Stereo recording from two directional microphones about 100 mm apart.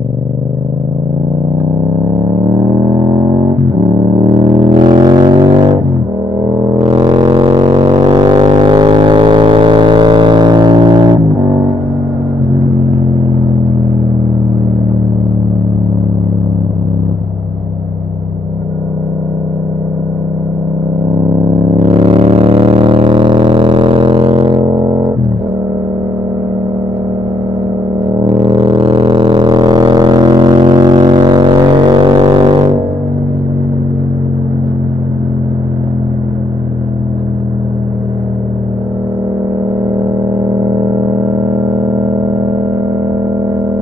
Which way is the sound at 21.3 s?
40° right (ahead or behind).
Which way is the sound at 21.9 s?
65° right (ahead or behind).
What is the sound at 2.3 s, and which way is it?
Music, 40° right (ahead or behind).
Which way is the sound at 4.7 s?
50° right (ahead or behind).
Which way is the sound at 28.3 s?
55° right (ahead or behind).